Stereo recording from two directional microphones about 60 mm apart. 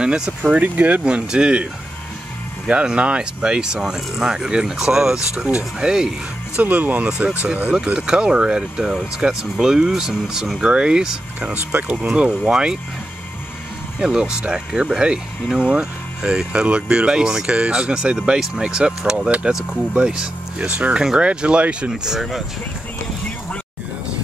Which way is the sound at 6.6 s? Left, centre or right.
Right.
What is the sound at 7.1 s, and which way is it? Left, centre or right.
Speech, centre.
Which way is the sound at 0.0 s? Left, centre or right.
Centre.